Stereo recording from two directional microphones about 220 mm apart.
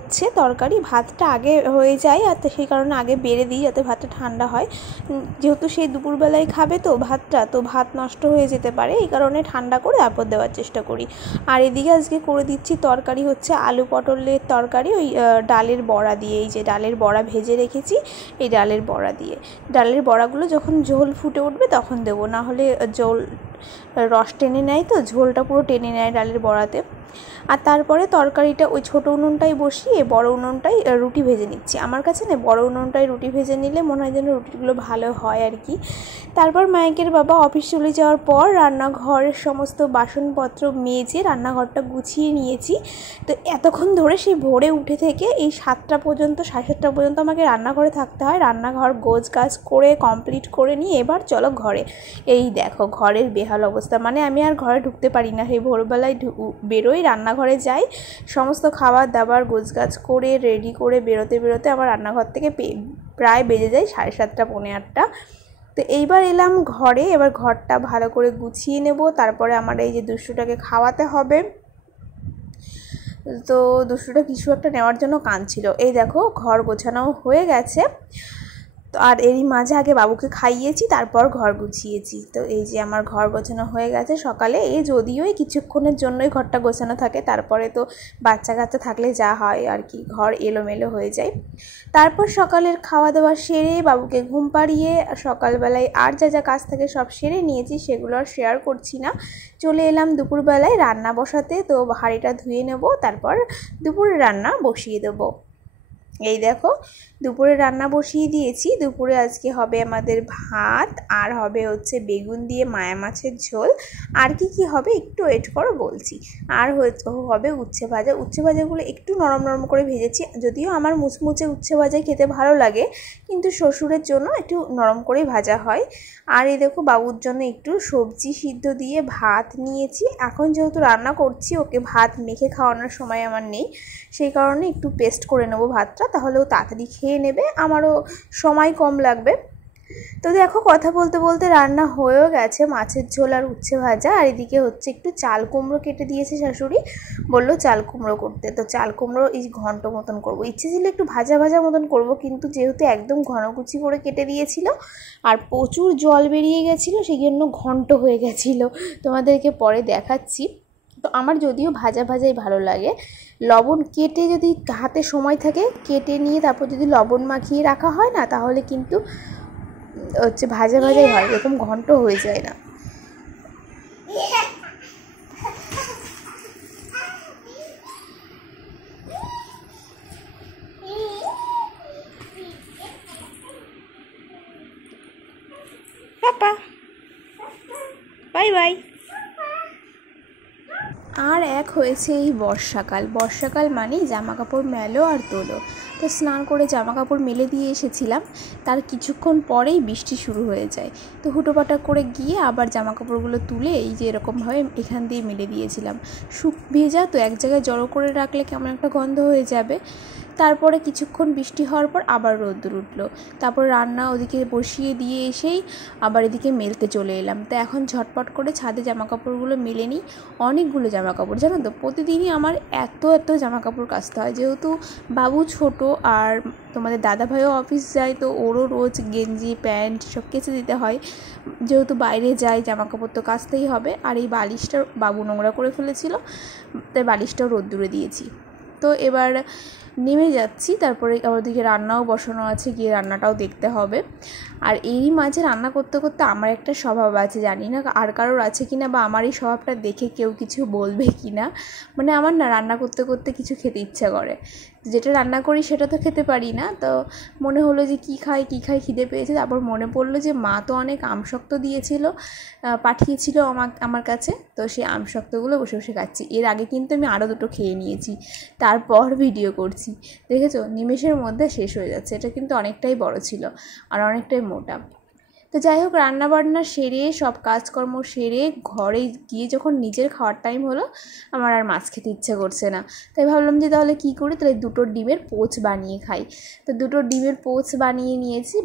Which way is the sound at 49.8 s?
10° left (ahead or behind).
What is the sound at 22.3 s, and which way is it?
A woman's voice, 5° left (ahead or behind).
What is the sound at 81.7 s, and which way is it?
A woman's voice, 5° left (ahead or behind).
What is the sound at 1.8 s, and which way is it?
Speech, 20° right (ahead or behind).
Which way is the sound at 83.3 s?
5° left (ahead or behind).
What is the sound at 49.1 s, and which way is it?
A woman's voice, 15° right (ahead or behind).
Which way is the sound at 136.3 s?
10° left (ahead or behind).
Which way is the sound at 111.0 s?
5° left (ahead or behind).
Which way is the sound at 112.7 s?
5° right (ahead or behind).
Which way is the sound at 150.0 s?
10° left (ahead or behind).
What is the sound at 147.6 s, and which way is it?
A woman's voice, 5° right (ahead or behind).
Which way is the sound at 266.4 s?
15° right (ahead or behind).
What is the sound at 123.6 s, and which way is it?
A woman's voice, 10° left (ahead or behind).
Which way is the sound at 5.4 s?
20° right (ahead or behind).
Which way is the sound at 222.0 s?
25° right (ahead or behind).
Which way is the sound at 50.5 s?
10° left (ahead or behind).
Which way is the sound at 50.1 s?
10° right (ahead or behind).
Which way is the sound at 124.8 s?
5° right (ahead or behind).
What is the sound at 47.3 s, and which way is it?
A woman's voice, 10° left (ahead or behind).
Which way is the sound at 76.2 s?
10° right (ahead or behind).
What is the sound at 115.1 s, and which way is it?
A woman's voice, centre (ahead or behind).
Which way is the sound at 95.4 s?
5° left (ahead or behind).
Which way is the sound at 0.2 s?
20° right (ahead or behind).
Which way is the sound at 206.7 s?
25° right (ahead or behind).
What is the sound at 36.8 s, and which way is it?
A woman's voice, 20° right (ahead or behind).